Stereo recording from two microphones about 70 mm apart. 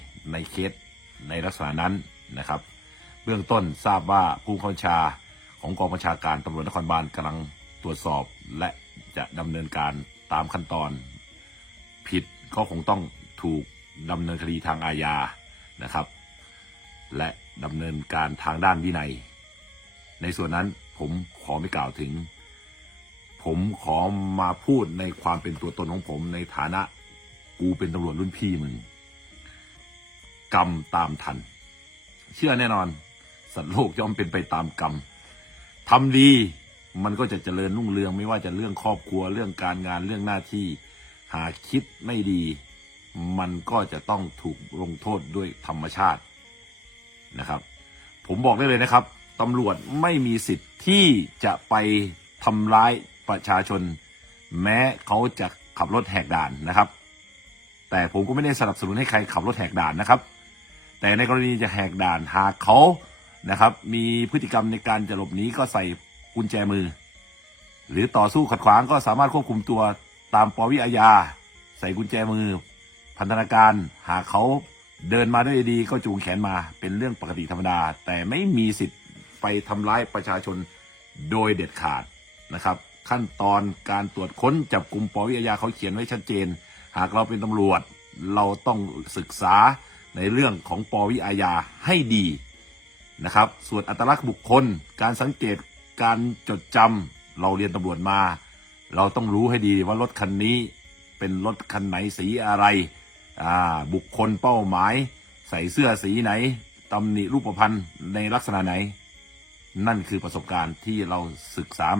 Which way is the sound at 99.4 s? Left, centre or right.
Right.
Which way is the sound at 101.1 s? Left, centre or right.
Right.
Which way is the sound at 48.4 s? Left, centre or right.
Right.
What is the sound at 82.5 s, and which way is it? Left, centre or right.
Speech, right.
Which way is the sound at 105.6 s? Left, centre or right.
Right.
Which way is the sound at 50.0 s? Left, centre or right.
Right.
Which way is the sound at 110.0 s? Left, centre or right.
Right.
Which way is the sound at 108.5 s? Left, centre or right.
Right.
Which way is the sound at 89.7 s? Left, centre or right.
Right.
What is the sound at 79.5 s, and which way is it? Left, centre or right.
Speech, right.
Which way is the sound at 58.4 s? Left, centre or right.
Right.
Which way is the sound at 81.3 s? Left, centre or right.
Right.